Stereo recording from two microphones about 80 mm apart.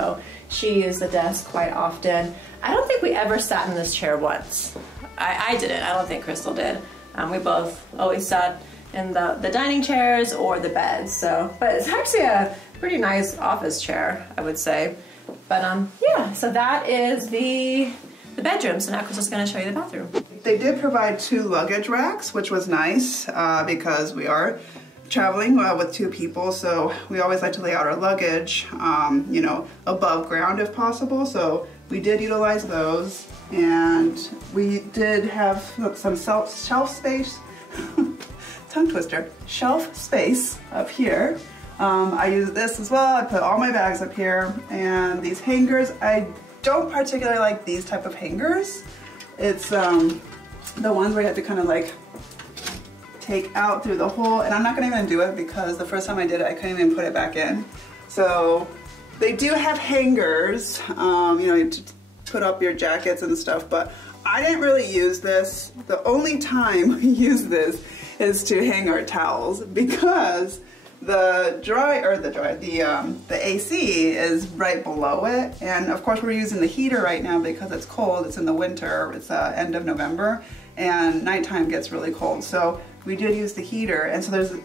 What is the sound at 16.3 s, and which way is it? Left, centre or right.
A woman's voice, right.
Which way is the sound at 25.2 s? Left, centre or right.
Centre.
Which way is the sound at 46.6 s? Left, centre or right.
Centre.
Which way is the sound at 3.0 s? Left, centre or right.
Right.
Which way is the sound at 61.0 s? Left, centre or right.
Left.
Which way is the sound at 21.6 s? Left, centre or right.
Centre.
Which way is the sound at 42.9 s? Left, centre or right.
Centre.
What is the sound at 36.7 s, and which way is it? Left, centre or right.
Speech, centre.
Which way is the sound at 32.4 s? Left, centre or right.
Centre.